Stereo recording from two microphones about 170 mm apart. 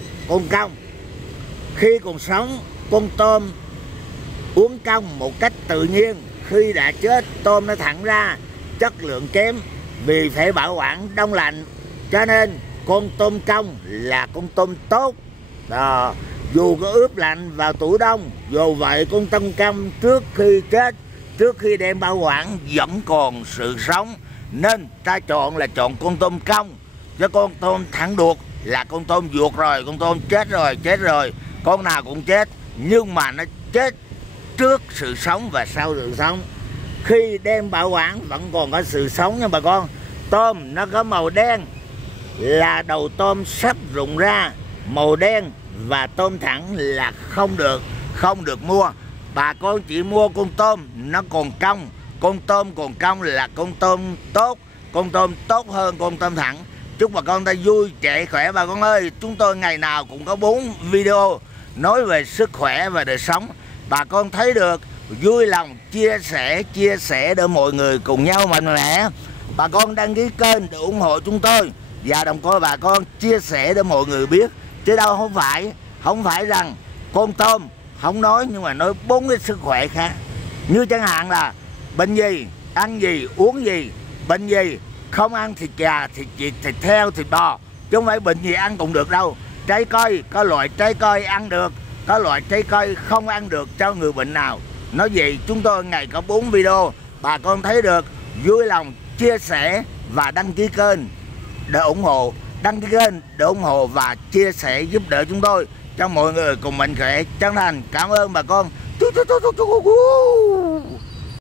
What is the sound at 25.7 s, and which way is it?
Speech, 5° left (ahead or behind).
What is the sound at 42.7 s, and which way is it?
Speech, centre (ahead or behind).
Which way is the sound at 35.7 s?
20° right (ahead or behind).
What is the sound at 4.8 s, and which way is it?
Speech, 20° right (ahead or behind).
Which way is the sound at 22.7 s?
5° left (ahead or behind).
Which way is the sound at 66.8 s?
Centre (ahead or behind).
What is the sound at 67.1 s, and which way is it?
Speech, 20° left (ahead or behind).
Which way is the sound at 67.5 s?
35° left (ahead or behind).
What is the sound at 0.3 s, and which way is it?
Speech, 15° right (ahead or behind).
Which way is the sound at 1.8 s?
20° right (ahead or behind).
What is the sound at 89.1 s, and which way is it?
Speech, 10° left (ahead or behind).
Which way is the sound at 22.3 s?
10° right (ahead or behind).